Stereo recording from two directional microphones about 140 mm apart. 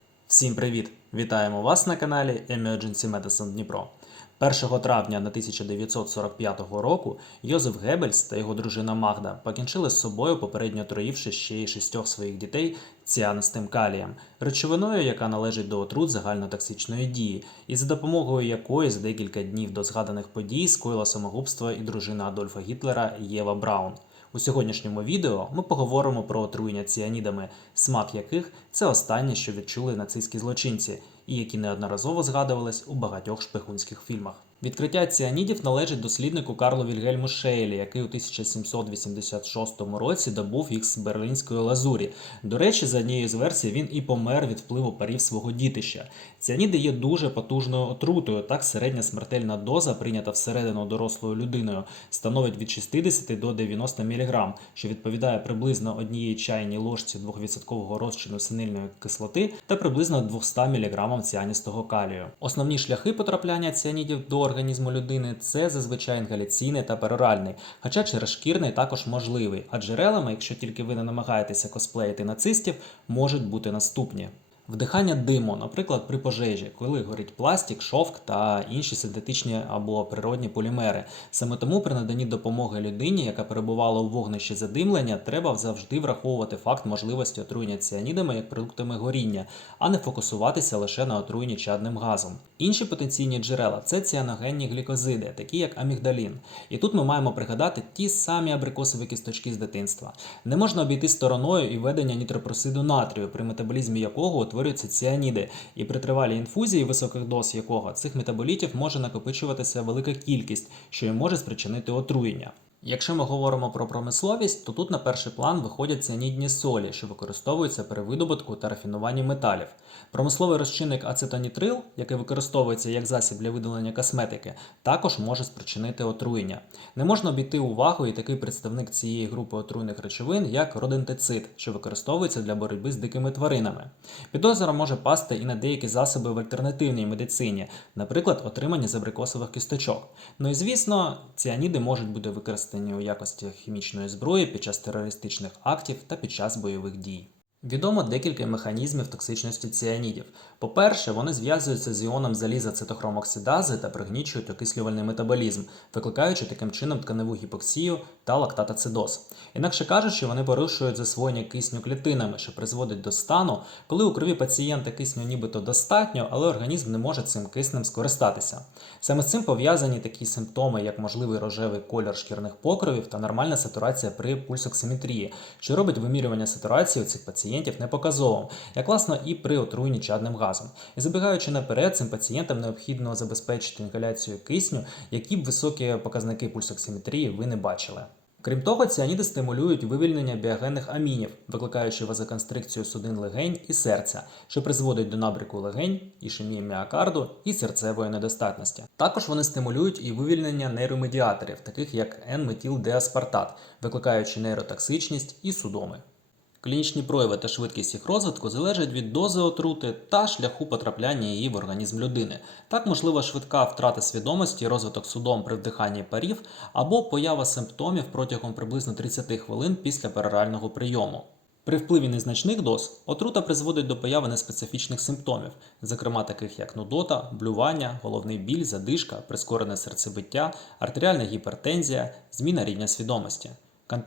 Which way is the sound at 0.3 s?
30° left (ahead or behind).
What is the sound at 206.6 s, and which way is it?
Speech, 45° left (ahead or behind).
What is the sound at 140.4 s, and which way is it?
Speech, 45° left (ahead or behind).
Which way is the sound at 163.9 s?
35° left (ahead or behind).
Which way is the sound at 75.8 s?
50° left (ahead or behind).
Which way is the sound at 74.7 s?
35° left (ahead or behind).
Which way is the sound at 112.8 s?
30° left (ahead or behind).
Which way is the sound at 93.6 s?
40° left (ahead or behind).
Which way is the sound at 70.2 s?
50° left (ahead or behind).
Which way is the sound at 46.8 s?
50° left (ahead or behind).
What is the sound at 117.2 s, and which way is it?
Speech, 35° left (ahead or behind).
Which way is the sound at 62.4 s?
40° left (ahead or behind).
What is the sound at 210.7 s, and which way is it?
Speech, 50° left (ahead or behind).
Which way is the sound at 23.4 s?
35° left (ahead or behind).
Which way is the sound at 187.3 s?
30° left (ahead or behind).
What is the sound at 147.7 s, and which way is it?
Speech, 25° left (ahead or behind).